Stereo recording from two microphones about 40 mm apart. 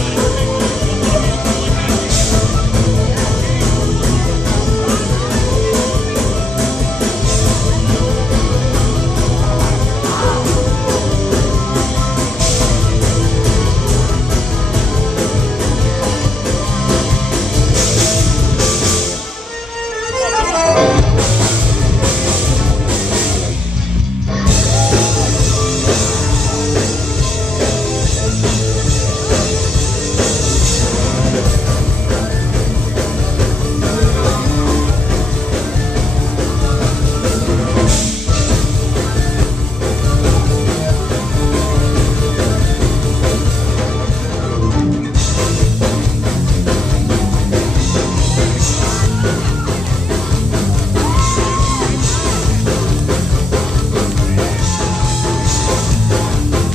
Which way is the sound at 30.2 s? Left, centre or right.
Centre.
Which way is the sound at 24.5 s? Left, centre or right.
Right.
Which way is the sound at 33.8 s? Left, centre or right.
Centre.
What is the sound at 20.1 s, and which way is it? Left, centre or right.
Music, centre.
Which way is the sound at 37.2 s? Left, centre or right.
Centre.